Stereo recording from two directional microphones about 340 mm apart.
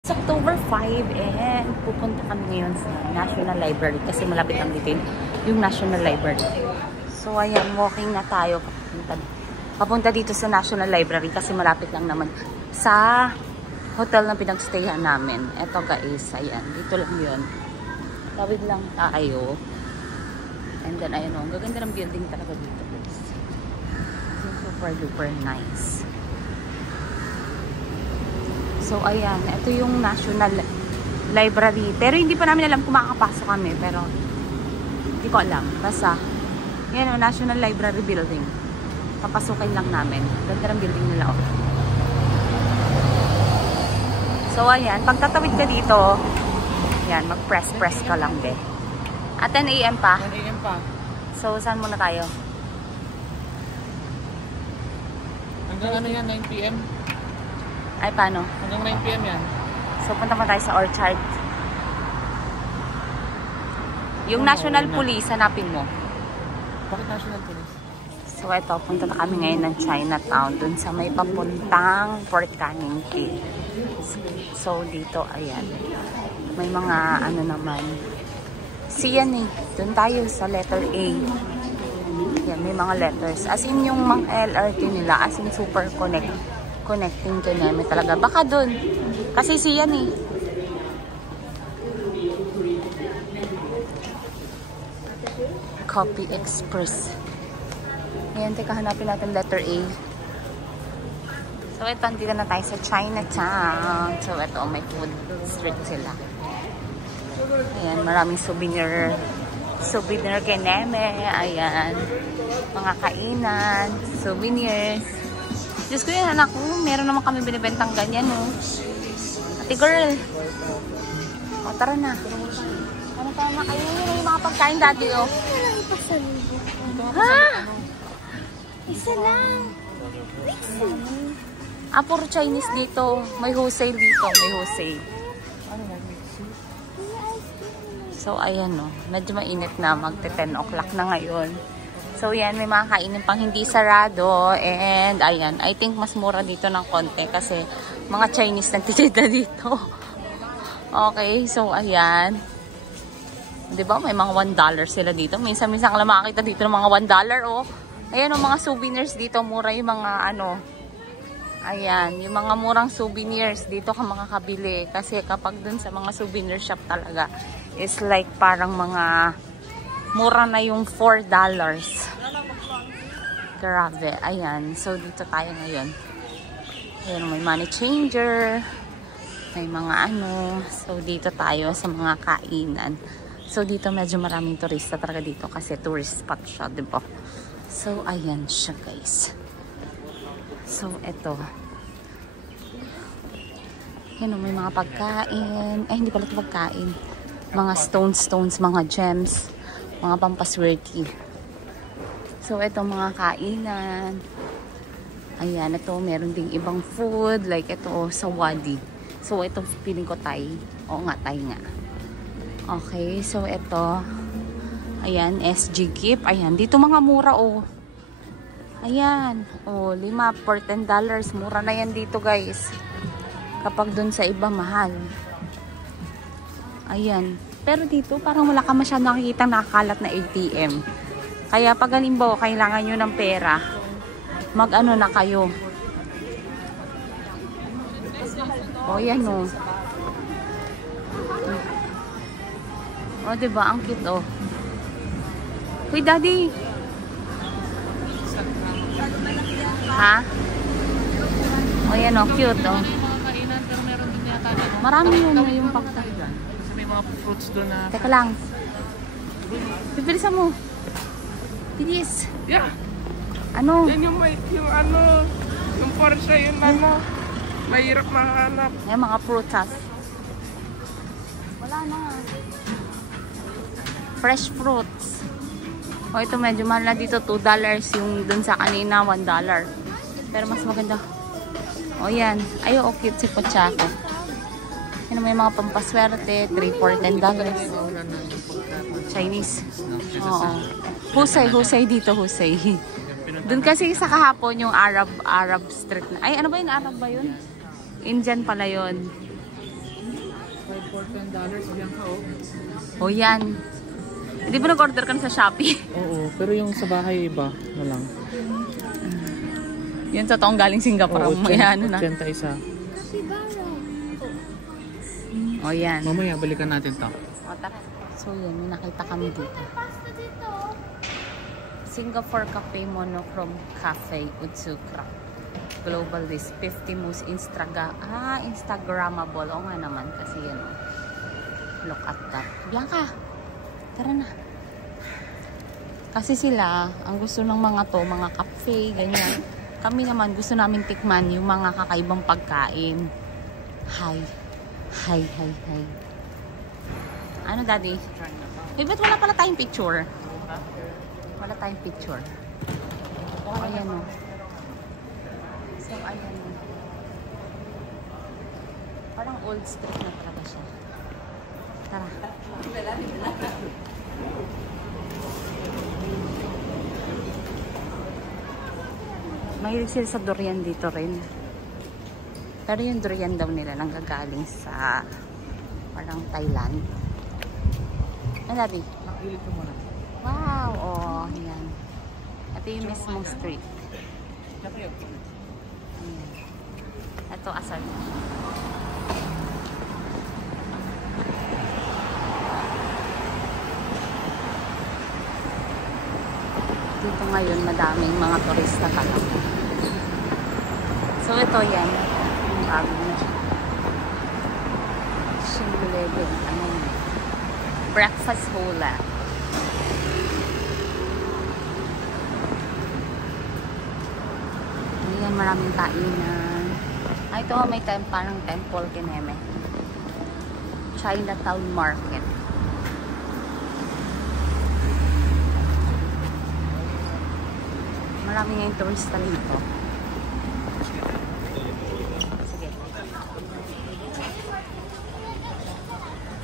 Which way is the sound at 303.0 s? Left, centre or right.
Centre.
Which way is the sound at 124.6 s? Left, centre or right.
Centre.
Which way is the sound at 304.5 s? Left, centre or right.
Centre.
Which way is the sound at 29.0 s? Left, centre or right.
Centre.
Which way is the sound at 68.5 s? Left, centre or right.
Centre.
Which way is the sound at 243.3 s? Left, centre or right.
Centre.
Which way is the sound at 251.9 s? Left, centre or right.
Centre.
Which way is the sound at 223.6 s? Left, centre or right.
Centre.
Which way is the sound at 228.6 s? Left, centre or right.
Centre.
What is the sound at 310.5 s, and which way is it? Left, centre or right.
A woman's voice, right.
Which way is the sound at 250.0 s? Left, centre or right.
Centre.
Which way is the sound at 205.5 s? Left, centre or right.
Centre.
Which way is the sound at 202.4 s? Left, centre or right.
Centre.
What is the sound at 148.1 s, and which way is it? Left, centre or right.
A woman's voice, centre.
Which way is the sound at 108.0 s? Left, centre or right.
Centre.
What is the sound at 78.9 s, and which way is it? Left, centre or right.
A woman's voice, centre.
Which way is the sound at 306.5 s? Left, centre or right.
Centre.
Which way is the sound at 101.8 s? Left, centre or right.
Centre.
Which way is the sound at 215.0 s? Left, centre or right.
Centre.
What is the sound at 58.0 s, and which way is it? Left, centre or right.
Speech, centre.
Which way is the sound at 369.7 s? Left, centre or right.
Centre.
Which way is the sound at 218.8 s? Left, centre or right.
Centre.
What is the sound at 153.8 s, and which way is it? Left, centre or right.
A woman's voice, centre.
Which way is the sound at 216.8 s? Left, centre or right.
Right.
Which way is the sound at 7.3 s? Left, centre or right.
Centre.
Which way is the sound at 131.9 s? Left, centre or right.
Centre.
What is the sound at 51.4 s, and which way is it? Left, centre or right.
Speech, centre.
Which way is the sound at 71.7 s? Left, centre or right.
Centre.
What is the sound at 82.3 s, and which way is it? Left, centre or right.
A woman's voice, centre.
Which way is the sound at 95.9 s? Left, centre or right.
Centre.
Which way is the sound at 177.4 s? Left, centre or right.
Centre.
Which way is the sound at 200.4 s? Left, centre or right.
Centre.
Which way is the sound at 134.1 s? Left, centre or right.
Centre.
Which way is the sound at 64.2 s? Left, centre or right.
Centre.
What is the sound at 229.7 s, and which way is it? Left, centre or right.
A woman's voice, centre.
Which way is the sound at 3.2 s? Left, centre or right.
Centre.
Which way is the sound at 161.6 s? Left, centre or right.
Centre.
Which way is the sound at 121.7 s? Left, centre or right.
Centre.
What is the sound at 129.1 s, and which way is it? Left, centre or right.
A child's voice, left.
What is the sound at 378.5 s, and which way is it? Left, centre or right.
A woman's voice, centre.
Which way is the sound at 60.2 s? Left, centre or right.
Centre.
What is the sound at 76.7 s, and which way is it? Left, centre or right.
Speech, centre.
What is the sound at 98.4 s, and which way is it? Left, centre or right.
A woman's voice, centre.